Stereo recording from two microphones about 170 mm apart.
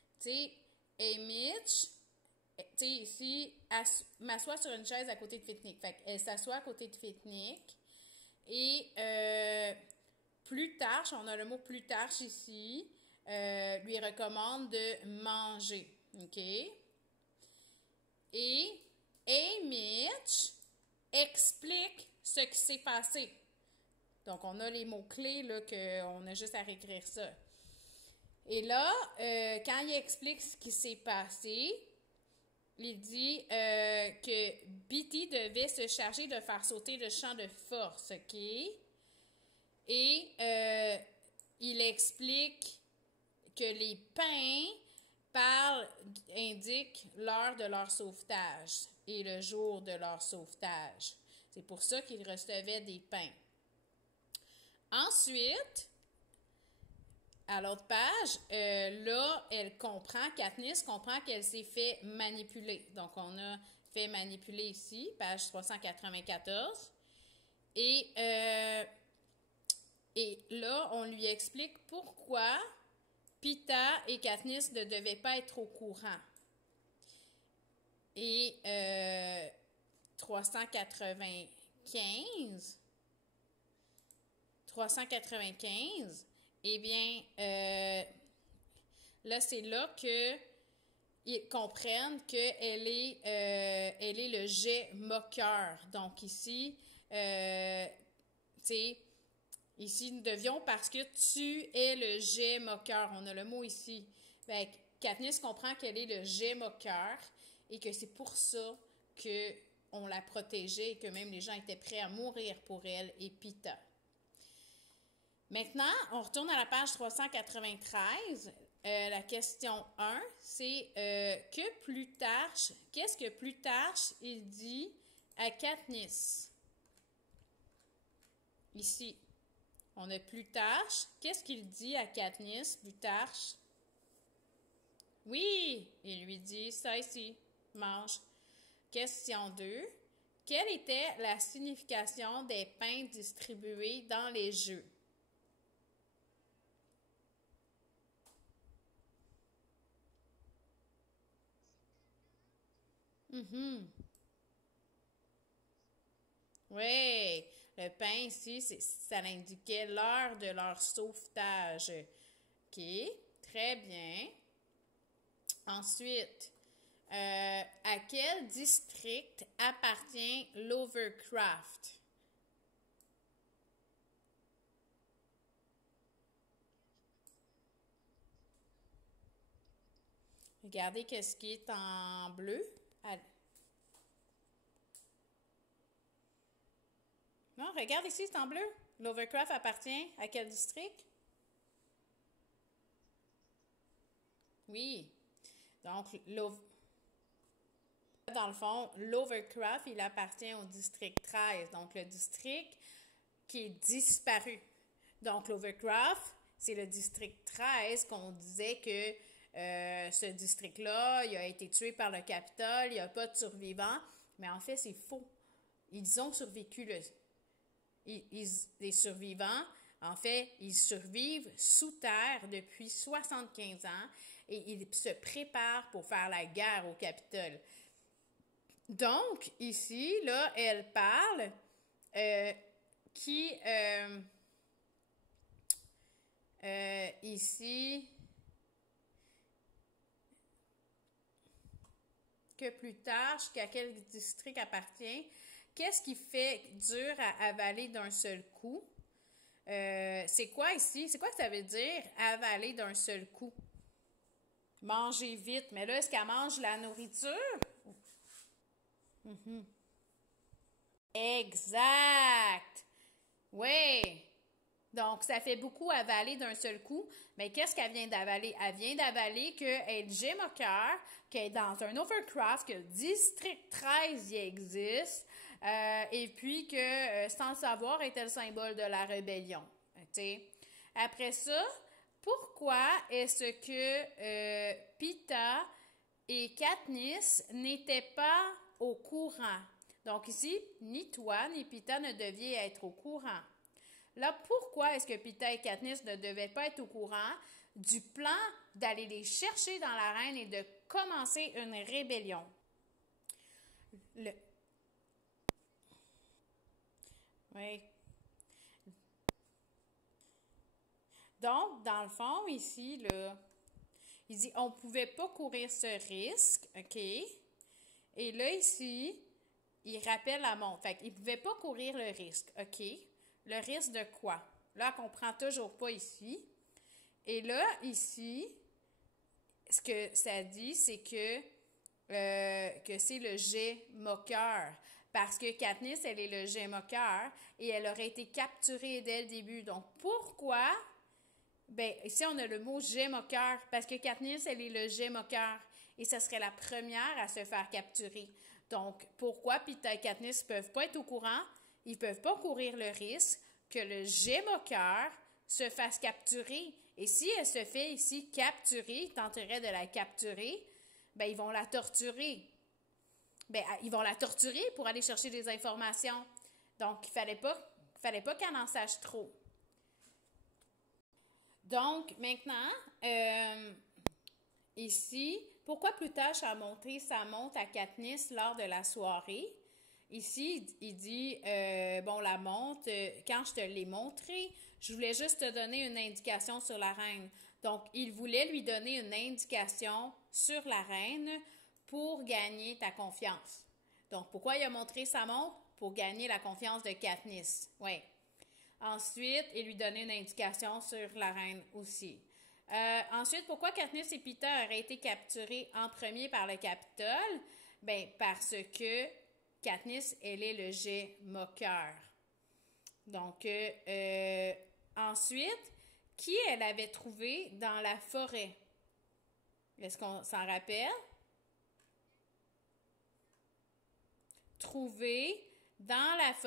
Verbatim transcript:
Tu sais, hey Mitch, tu sais, ici, m'assois sur une chaise à côté de Fitnick. Fait qu'elle s'assoit à côté de Fitnick. Et euh, Plutarche, on a le mot Plutarche ici, euh, lui recommande de manger. OK? Et hey Mitch explique ce qui s'est passé. Donc, on a les mots-clés, là, qu'on a juste à réécrire ça. Et là, euh, quand il explique ce qui s'est passé, il dit euh, que Bitty devait se charger de faire sauter le champ de force, OK? Et euh, il explique que les pains parlent, indiquent l'heure de leur sauvetage et le jour de leur sauvetage. C'est pour ça qu'ils recevaient des pains. Ensuite, à l'autre page, euh, là, elle comprend, Katniss comprend qu'elle s'est fait manipuler. Donc, on a fait manipuler ici, page trois cent quatre-vingt-quatorze. Et, euh, et là, on lui explique pourquoi Peeta et Katniss ne devaient pas être au courant. Et euh, trois cent quatre-vingt-quinze, trois cent quatre-vingt-quinze, eh bien, euh, là, c'est là qu'ils comprennent qu'elle est, euh, elle est le jet moqueur. Donc, ici, euh, tu sais, ici, nous devions parce que tu es le jet moqueur. On a le mot ici. Fait que Katniss comprend qu'elle est le jet moqueur et que c'est pour ça qu'on la protégeait et que même les gens étaient prêts à mourir pour elle et Peeta. Maintenant, on retourne à la page trois cent quatre-vingt-treize. Euh, la question un, c'est euh, que Plutarche, qu'est-ce que Plutarche, il dit à Katniss? Ici, on a Plutarche. Qu'est-ce qu'il dit à Katniss, Plutarche? Oui, il lui dit ça ici, mange. Question deux, quelle était la signification des pains distribués dans les jeux? Mm-hmm. Oui, le pain ici, ça indiquait l'heure de leur sauvetage. OK, très bien. Ensuite, euh, à quel district appartient l'Overcraft? Regardez qu'est-ce qui est en bleu. Allez. Non, regarde ici, c'est en bleu. L'Overcraft appartient à quel district? Oui. Donc, dans le fond, l'Overcraft, il appartient au district treize. Donc, le district qui est disparu. Donc, l'Overcraft, c'est le district treize qu'on disait que Euh, ce district-là, il a été tué par le Capitole, il n'y a pas de survivants, mais en fait, c'est faux. Ils ont survécu. Le, ils, ils, les survivants, en fait, ils survivent sous terre depuis soixante-quinze ans et ils se préparent pour faire la guerre au Capitole. Donc, ici, là, elle parle euh, qui, euh, euh, ici, que Plutarque, à quel district appartient, qu'est-ce qui fait dur à avaler d'un seul coup? Euh, c'est quoi ici? C'est quoi que ça veut dire avaler d'un seul coup? Manger vite. Mais là, est-ce qu'elle mange la nourriture? Mm-hmm. Exact! Oui! Donc, ça fait beaucoup avaler d'un seul coup. Mais qu'est-ce qu'elle vient d'avaler? Elle vient d'avaler qu'elle gemme au cœur, qu'elle est dans un overcraft, que le district treize y existe, euh, et puis que, euh, sans le savoir, était le symbole de la rébellion. T'sais. Après ça, pourquoi est-ce que euh, Pita et Katniss n'étaient pas au courant? Donc ici, ni toi ni Pita ne deviez être au courant. Là, pourquoi est-ce que Pita et Katniss ne devaient pas être au courant du plan d'aller les chercher dans l'arène et de commencer une rébellion? Le... Oui. Donc, dans le fond, ici, là, il dit on ne pouvait pas courir ce risque, OK? Et là, ici, il rappelle la montre. Fait qu'il ne pouvait pas courir le risque, OK? Le risque de quoi? Là, on ne comprend toujours pas ici. Et là, ici, ce que ça dit, c'est que, euh, que c'est le jet moqueur. Parce que Katniss, elle est le jet moqueur et elle aurait été capturée dès le début. Donc, pourquoi? Bien, ici, on a le mot jet moqueur. Parce que Katniss, elle est le jet moqueur. Et ce serait la première à se faire capturer. Donc, pourquoi Pita et Katniss ne peuvent pas être au courant? Ils ne peuvent pas courir le risque que le jet moqueur se fasse capturer. Et si elle se fait ici capturer, ils tenteraient de la capturer, bien, ils vont la torturer. Bien, ils vont la torturer pour aller chercher des informations. Donc, il ne fallait pas, il fallait pas qu'elle en sache trop. Donc, maintenant, euh, ici, pourquoi Plutarque a montré sa montre à Katniss lors de la soirée? Ici, il dit, euh, bon, la montre, euh, quand je te l'ai montrée, je voulais juste te donner une indication sur la reine. Donc, il voulait lui donner une indication sur la reine pour gagner ta confiance. Donc, pourquoi il a montré sa montre? Pour gagner la confiance de Katniss. Oui. Ensuite, il lui donnait une indication sur la reine aussi. Euh, ensuite, pourquoi Katniss et Pita auraient été capturés en premier par le Capitole? Bien, parce que Katniss, elle est le jet moqueur. Donc, euh, euh, ensuite, qui elle avait trouvé dans la forêt? Est-ce qu'on s'en rappelle? Trouvé dans la forêt.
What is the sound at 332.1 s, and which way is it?
A woman's voice, 50° left (ahead or behind).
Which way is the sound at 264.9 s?
55° left (ahead or behind).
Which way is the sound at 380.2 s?
35° left (ahead or behind).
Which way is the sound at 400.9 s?
60° left (ahead or behind).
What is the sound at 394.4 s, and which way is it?
A woman's voice, 50° left (ahead or behind).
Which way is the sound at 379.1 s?
40° left (ahead or behind).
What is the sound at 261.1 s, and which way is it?
A woman's voice, 35° right (ahead or behind).